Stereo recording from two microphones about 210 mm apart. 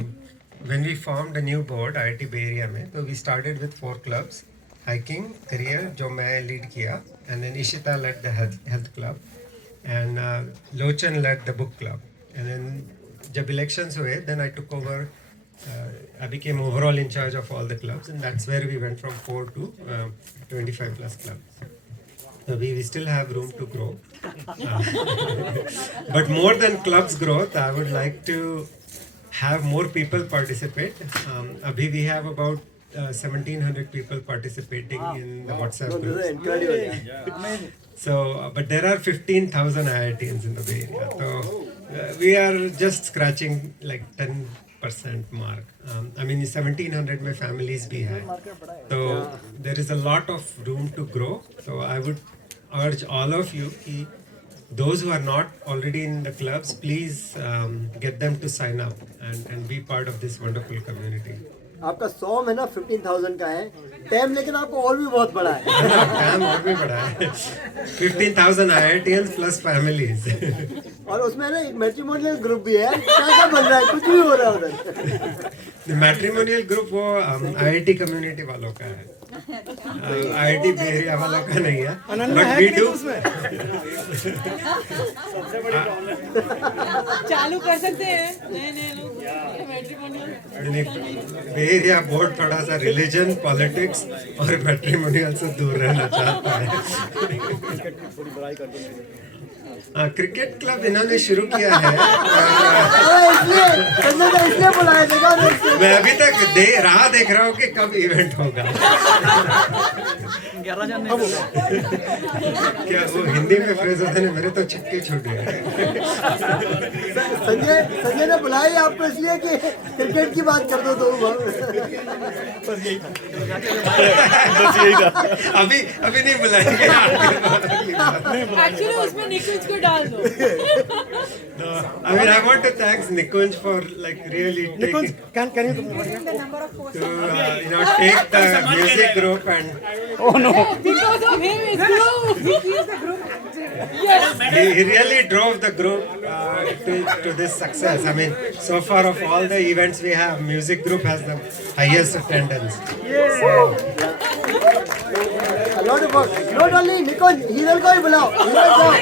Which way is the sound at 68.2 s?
35° right (ahead or behind).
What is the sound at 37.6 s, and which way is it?
Speech, 40° right (ahead or behind).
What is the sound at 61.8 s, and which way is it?
Speech, 20° left (ahead or behind).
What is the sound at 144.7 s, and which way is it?
A man's voice, 35° right (ahead or behind).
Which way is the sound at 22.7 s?
35° right (ahead or behind).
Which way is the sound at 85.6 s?
45° right (ahead or behind).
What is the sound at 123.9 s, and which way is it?
A man's voice, 40° right (ahead or behind).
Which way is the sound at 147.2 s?
35° right (ahead or behind).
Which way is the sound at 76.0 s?
35° right (ahead or behind).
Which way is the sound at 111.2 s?
35° right (ahead or behind).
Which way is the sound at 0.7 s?
65° right (ahead or behind).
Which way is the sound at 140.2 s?
25° left (ahead or behind).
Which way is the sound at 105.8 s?
40° right (ahead or behind).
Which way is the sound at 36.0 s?
20° left (ahead or behind).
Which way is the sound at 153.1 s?
5° left (ahead or behind).